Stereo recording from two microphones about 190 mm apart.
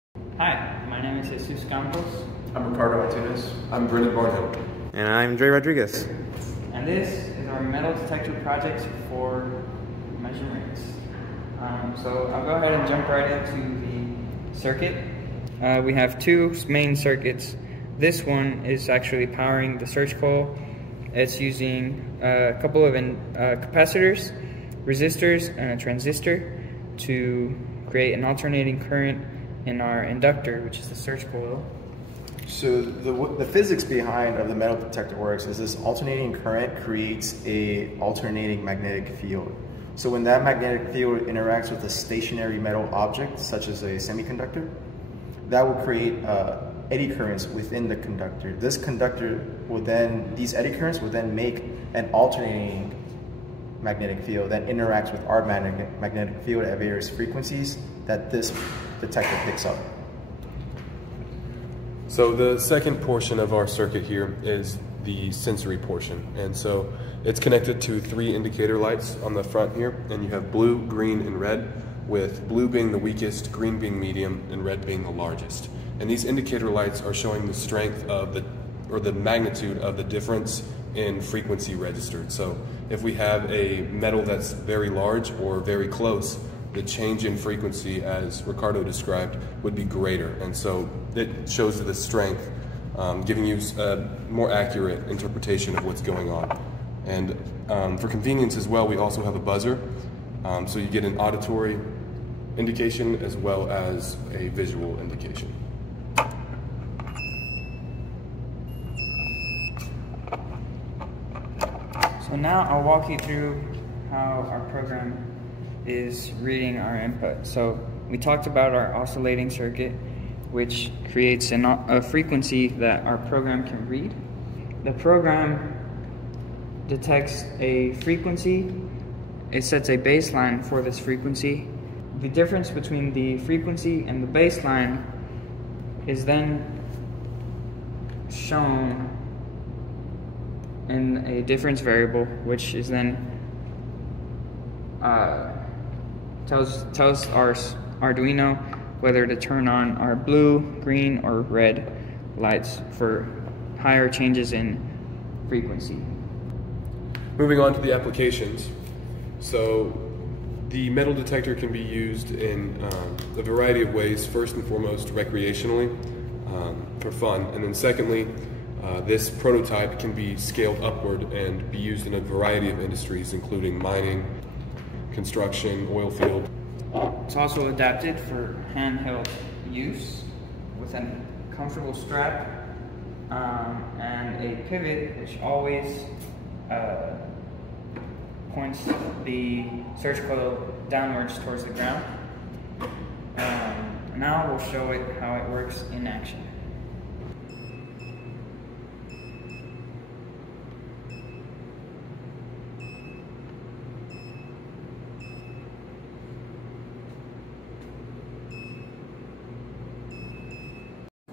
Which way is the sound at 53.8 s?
20° right (ahead or behind).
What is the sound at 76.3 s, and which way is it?
A man's voice, 25° left (ahead or behind).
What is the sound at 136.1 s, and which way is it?
Speech, 50° left (ahead or behind).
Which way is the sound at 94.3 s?
20° left (ahead or behind).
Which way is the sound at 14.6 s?
40° right (ahead or behind).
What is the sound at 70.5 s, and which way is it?
A man's voice, 15° left (ahead or behind).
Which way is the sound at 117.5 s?
45° right (ahead or behind).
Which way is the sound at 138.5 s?
60° left (ahead or behind).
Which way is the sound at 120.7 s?
40° left (ahead or behind).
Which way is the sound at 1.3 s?
30° right (ahead or behind).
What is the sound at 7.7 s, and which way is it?
A man's voice, 20° right (ahead or behind).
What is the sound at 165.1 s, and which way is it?
Speech, 40° left (ahead or behind).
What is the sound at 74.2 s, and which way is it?
A man's voice, 30° left (ahead or behind).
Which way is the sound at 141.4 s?
55° left (ahead or behind).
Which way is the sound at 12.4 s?
20° right (ahead or behind).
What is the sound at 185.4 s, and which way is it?
A man's voice, 45° right (ahead or behind).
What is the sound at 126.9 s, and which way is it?
Speech, 60° left (ahead or behind).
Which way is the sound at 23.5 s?
55° right (ahead or behind).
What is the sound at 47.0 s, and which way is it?
A man's voice, 15° right (ahead or behind).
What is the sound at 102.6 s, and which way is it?
A man's voice, 20° left (ahead or behind).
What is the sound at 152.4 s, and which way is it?
A man's voice, 35° left (ahead or behind).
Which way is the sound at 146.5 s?
60° left (ahead or behind).